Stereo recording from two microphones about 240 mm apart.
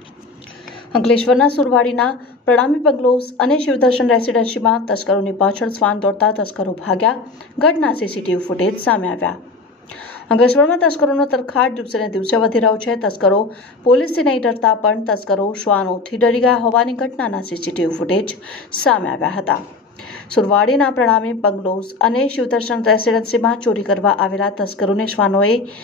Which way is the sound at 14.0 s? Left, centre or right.
Left.